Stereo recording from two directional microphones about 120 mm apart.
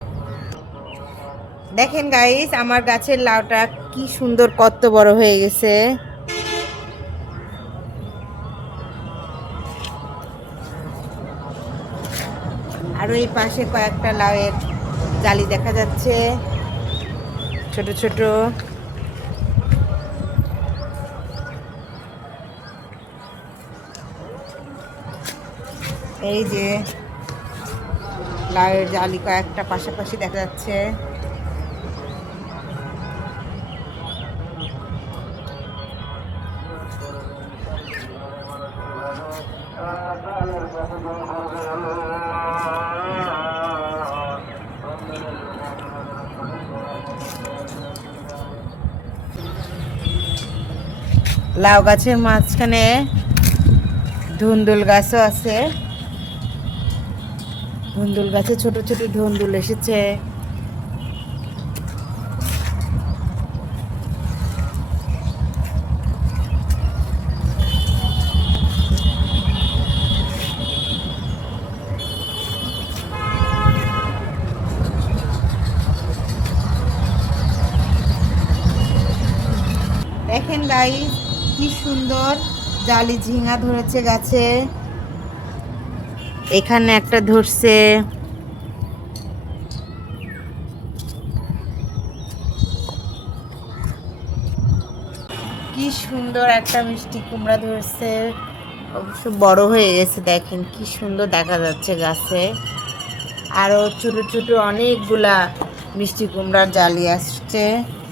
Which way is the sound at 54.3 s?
15° right (ahead or behind).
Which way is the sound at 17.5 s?
5° right (ahead or behind).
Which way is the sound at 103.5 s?
25° left (ahead or behind).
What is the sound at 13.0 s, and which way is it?
A woman's voice, 15° right (ahead or behind).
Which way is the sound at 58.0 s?
40° right (ahead or behind).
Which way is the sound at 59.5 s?
15° right (ahead or behind).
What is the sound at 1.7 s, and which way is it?
A woman's voice, 25° right (ahead or behind).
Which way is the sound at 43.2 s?
10° right (ahead or behind).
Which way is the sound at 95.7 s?
5° left (ahead or behind).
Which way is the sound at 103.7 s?
5° left (ahead or behind).